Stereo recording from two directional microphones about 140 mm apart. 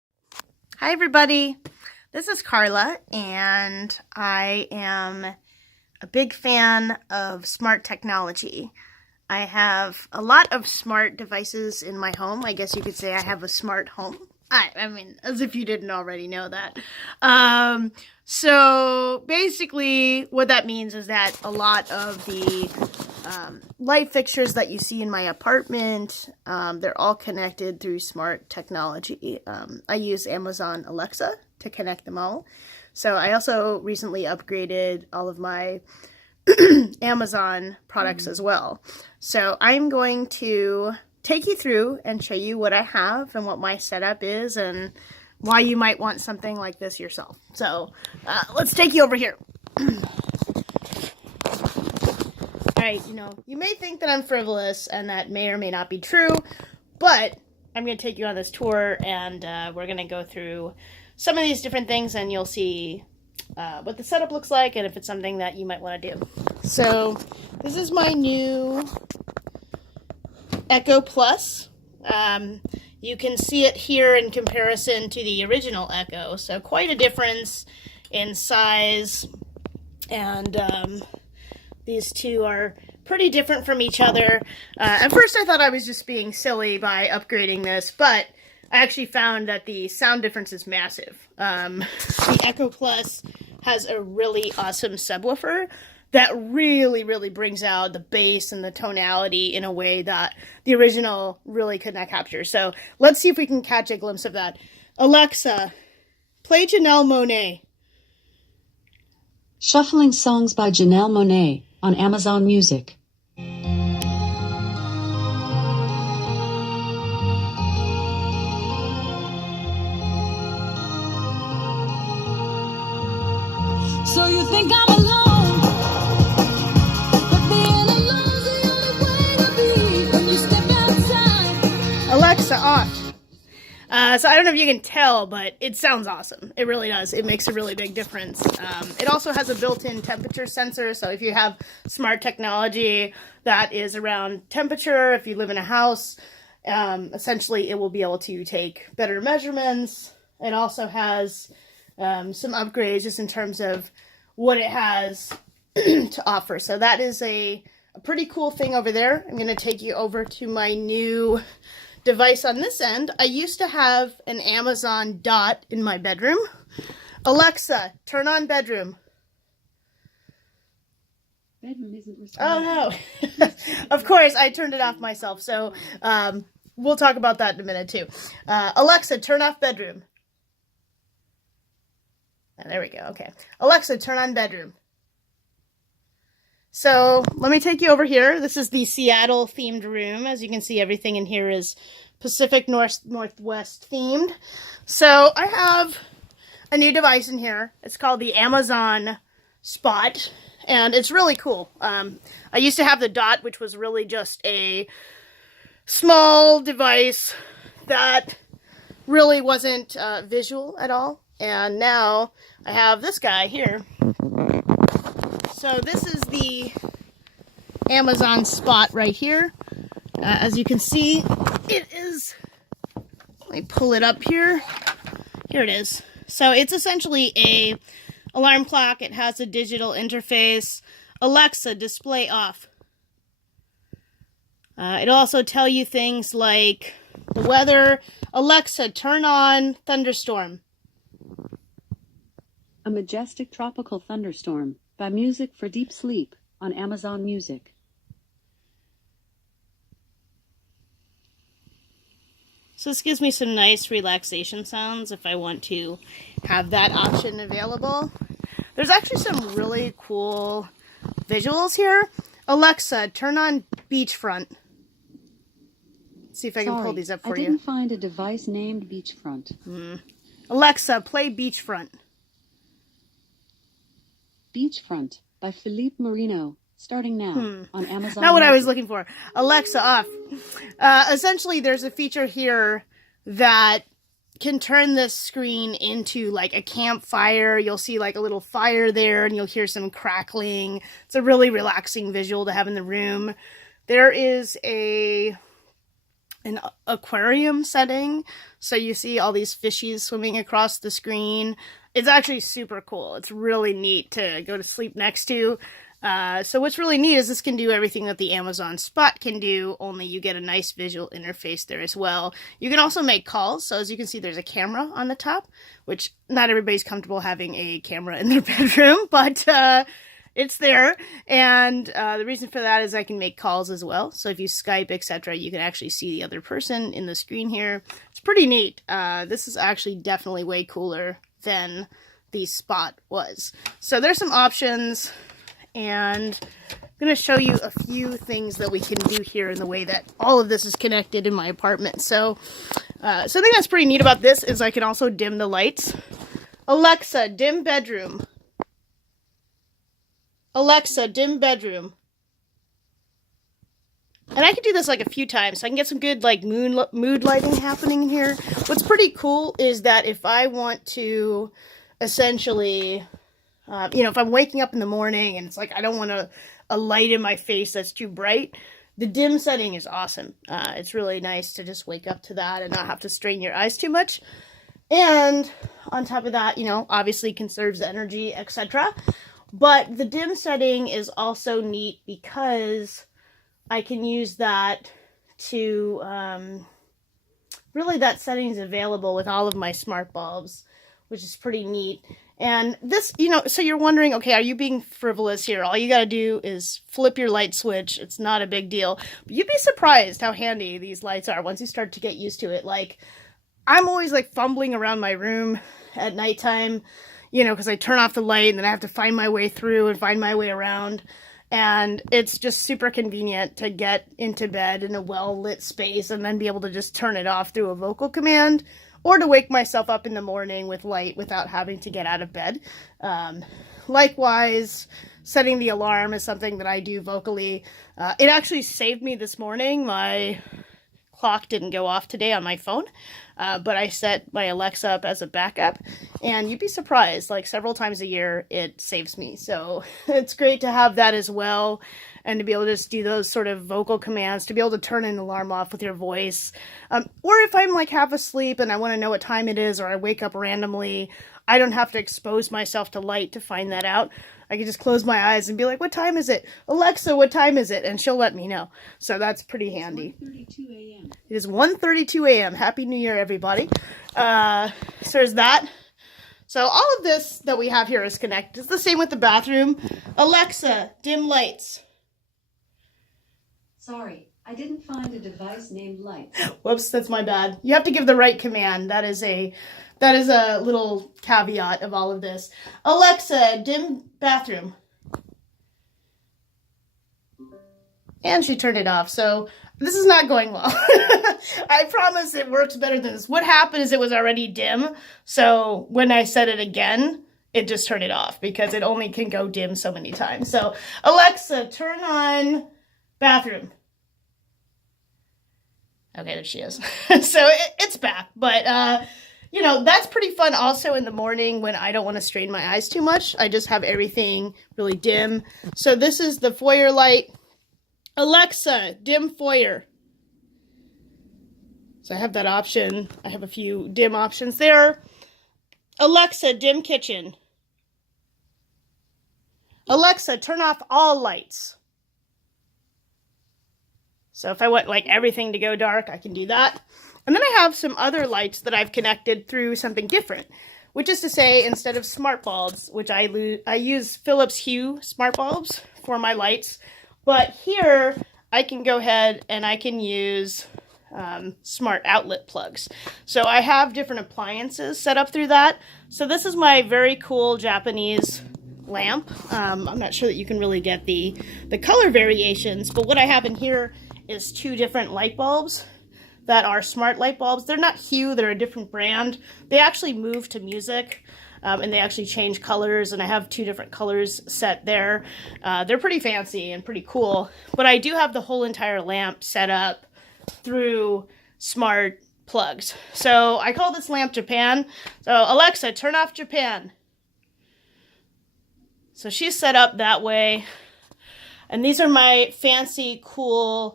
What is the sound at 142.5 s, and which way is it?
Speech, 10° left (ahead or behind).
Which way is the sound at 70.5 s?
35° left (ahead or behind).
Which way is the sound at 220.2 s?
50° left (ahead or behind).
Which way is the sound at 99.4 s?
5° left (ahead or behind).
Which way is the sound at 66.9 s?
35° left (ahead or behind).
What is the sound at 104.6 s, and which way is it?
A woman's voice, 55° left (ahead or behind).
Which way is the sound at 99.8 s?
20° left (ahead or behind).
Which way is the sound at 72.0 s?
45° left (ahead or behind).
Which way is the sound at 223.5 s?
90° left.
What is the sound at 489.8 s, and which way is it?
Speech, 20° left (ahead or behind).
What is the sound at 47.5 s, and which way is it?
A woman's voice, 25° left (ahead or behind).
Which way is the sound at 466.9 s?
30° left (ahead or behind).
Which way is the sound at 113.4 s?
5° left (ahead or behind).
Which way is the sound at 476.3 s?
20° left (ahead or behind).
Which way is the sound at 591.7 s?
15° right (ahead or behind).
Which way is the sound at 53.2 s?
20° left (ahead or behind).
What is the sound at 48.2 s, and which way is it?
Speech, 10° left (ahead or behind).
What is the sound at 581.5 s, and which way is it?
Speech, centre (ahead or behind).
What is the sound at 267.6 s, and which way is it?
Speech, 25° right (ahead or behind).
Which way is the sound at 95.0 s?
10° left (ahead or behind).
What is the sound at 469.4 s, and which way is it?
A woman's voice, 65° right (ahead or behind).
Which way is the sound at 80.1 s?
40° left (ahead or behind).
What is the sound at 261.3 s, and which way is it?
A woman's voice, 20° left (ahead or behind).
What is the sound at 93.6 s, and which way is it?
Speech, 50° left (ahead or behind).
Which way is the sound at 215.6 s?
65° left (ahead or behind).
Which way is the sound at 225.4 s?
70° left (ahead or behind).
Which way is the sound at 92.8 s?
65° left (ahead or behind).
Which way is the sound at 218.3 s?
35° left (ahead or behind).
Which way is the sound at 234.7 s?
70° left (ahead or behind).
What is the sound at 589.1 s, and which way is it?
Speech, centre (ahead or behind).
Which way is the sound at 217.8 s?
80° left.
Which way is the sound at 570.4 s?
15° right (ahead or behind).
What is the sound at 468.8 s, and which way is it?
Speech, centre (ahead or behind).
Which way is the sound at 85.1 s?
20° left (ahead or behind).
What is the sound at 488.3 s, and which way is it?
Speech, 20° left (ahead or behind).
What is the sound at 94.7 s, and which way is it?
Speech, centre (ahead or behind).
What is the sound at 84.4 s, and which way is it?
A woman's voice, 10° left (ahead or behind).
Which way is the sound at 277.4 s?
15° left (ahead or behind).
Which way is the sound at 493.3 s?
10° left (ahead or behind).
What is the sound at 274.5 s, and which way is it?
Speech, 30° right (ahead or behind).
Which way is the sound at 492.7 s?
35° left (ahead or behind).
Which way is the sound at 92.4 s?
50° left (ahead or behind).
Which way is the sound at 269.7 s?
5° left (ahead or behind).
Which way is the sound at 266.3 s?
25° left (ahead or behind).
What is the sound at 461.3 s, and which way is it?
Speech, 20° left (ahead or behind).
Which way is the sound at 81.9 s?
65° left (ahead or behind).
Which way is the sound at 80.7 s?
55° left (ahead or behind).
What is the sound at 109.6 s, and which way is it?
Speech, centre (ahead or behind).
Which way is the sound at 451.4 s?
15° left (ahead or behind).